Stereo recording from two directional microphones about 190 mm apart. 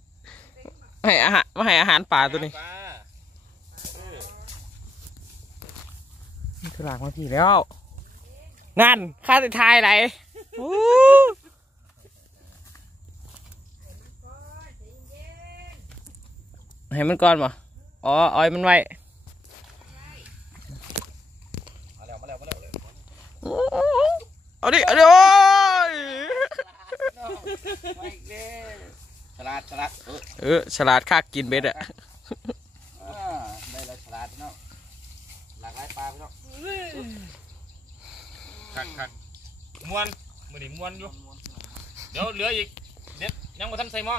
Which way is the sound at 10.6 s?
Centre (ahead or behind).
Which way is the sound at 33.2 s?
Centre (ahead or behind).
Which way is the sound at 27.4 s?
55° left (ahead or behind).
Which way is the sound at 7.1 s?
20° left (ahead or behind).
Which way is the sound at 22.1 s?
50° right (ahead or behind).